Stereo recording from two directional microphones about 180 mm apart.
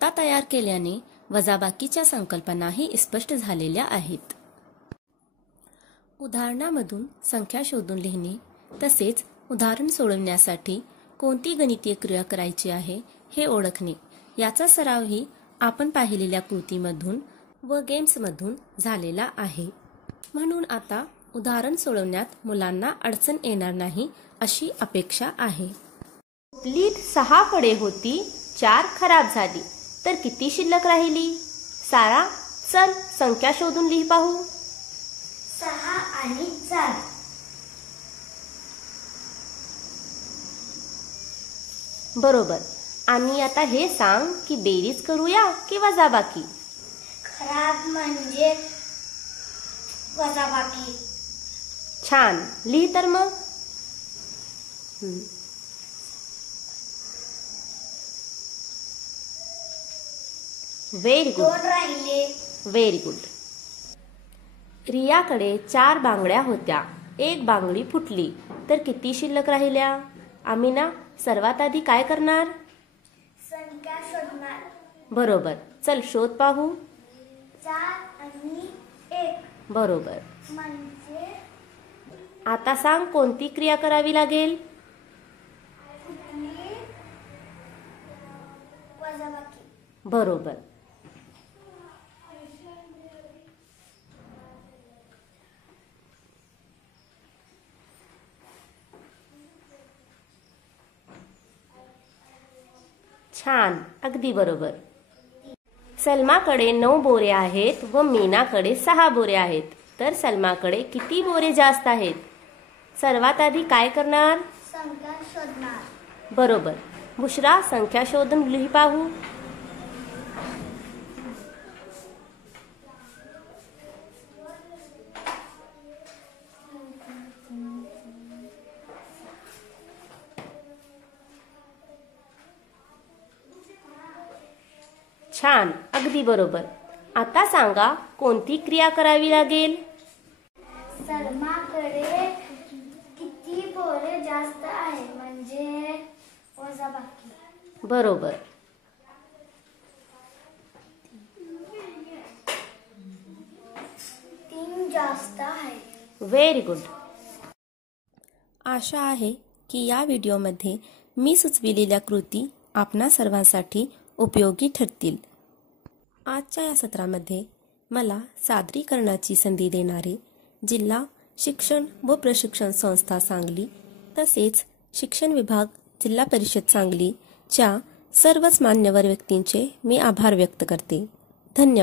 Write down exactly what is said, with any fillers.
तक्ता तयार केल्याने वजाबाकीच्या संकल्पनाही स्पष्ट झालेल्या आहेत. उदाहरणामधून संख्या शोधून लिहिणे तसेच उदाहरण सोडवण्यासाठी कोणती गणितीय क्रिया करायची आहे हे ओळखणे याचा सरावही आपण पाहिलेल्या कृतीमधून व गेम्समधून झालेला आहे. म्हणून आता उदाहरण सोडवण्यात मुलांना अडचण येणार नाही अशी अपेक्षा आहे. टोपलीत सहा फळे होती, चार खराब झाली, तर किती शिल्लक राहिली? सारा, चल संख्या शोधून लिही पाहू. सहा आणि चार. बरोबर. आणि आता हे सांग की बेरीज करूया की वजाबाकी? खराब म्हणजे वजाबाकी. छान, लिही तर मग. Very good, very good. रियाकडे चार बांगड्या होत्या, एक बांगडी फुटली, तर किती शिल्लक राहिल्या? आमिना, सर्वात आधी काय करणार? संख्या शोधणार. बरोबर. चल शोध पाहू. चार आणि एक. बरोबर. म्हणजे आता सांग कोणती क्रिया करावी लागेल? वजाबाकी. बरोबर. छान, अगदी बरोबर. सलमाकडे नऊ बोरे आहेत व मीनाकडे सहा बोरे आहेत, तर सलमाकडे किती बोरे जास्त आहेत? सर्वात आधी काय करणार? संख्या शोधणार. बरोबर. बुशरा, संख्या शोधून लिही पाहू. छान, अगदी बरोबर. आता सांगा कोणती क्रिया करावी लागेल? सलमाकडे किती बोरे जास्त आहे म्हणजे वजाबाकी. बरोबर. तीन जास्त आहे. Very good. आशा आहे की या व्हिडिओमध्ये मी सुचविलेल्या कृती आपणा सर्वांसाठी उपयोगी ठरतील. आजच्या या सत्रामध्ये मला सादरीकरणाची संधी देणारे जिल्हा शिक्षण व प्रशिक्षण संस्था सांगली तसेच शिक्षण विभाग जिल्हा परिषद सांगलीच्या सर्वच मान्यवर व्यक्तींचे मी आभार व्यक्त करते. धन्यवाद.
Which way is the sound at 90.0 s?
20° left (ahead or behind).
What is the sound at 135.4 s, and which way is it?
A woman's voice, 10° left (ahead or behind).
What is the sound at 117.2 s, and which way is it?
A woman's voice, 10° left (ahead or behind).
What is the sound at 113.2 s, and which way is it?
A woman's voice, 10° left (ahead or behind).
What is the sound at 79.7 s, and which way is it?
A woman's voice, 20° left (ahead or behind).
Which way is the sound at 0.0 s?
80° left.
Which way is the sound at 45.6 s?
10° left (ahead or behind).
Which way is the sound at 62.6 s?
15° left (ahead or behind).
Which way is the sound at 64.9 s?
15° left (ahead or behind).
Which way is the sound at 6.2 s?
75° left (ahead or behind).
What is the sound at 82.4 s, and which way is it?
A woman's voice, 15° left (ahead or behind).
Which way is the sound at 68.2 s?
15° left (ahead or behind).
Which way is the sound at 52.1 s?
15° left (ahead or behind).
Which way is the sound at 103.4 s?
15° left (ahead or behind).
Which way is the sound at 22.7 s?
65° left (ahead or behind).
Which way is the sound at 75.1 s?
20° left (ahead or behind).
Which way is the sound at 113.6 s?
10° left (ahead or behind).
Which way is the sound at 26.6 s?
10° left (ahead or behind).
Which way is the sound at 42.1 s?
15° left (ahead or behind).